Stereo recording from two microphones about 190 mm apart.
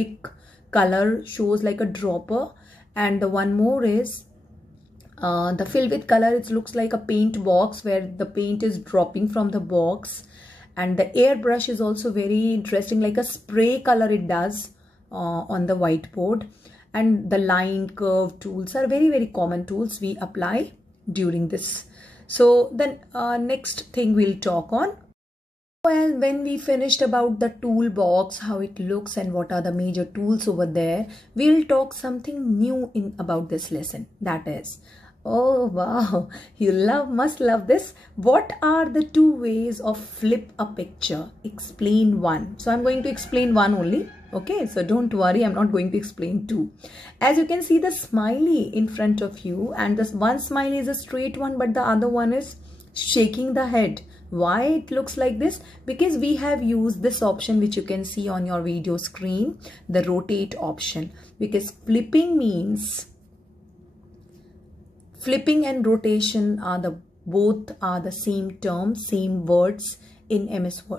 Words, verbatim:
color shows like a dropper, and the one more is uh, the fill with color. It looks like a paint box where the paint is dropping from the box, and the airbrush is also very interesting, like a spray color it does uh, on the whiteboard. And the line, curve tools are very very common tools we apply during this. So then uh, next thing we'll talk on. Well, when we finished about the toolbox, how it looks and what are the major tools over there, we'll talk something new in about this lesson. That is, oh wow, you love must love this. What are the two ways of flip a picture? Explain one. So I'm going to explain one only. Okay, so don't worry, I'm not going to explain two. As you can see the smiley in front of you, and this one smiley is a straight one, but the other one is shaking the head. Why it looks like this? Because we have used this option which you can see on your video screen, the rotate option. Because flipping means, flipping and rotation are the both are the same term, same words in M S Word.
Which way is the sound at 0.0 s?
5° left (ahead or behind).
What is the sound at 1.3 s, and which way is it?
Speech, 10° left (ahead or behind).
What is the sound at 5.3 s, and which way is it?
Speech, 5° left (ahead or behind).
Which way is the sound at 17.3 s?
10° left (ahead or behind).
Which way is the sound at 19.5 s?
5° left (ahead or behind).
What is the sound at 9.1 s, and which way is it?
Speech, 20° left (ahead or behind).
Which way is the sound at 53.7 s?
20° left (ahead or behind).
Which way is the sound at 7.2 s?
25° left (ahead or behind).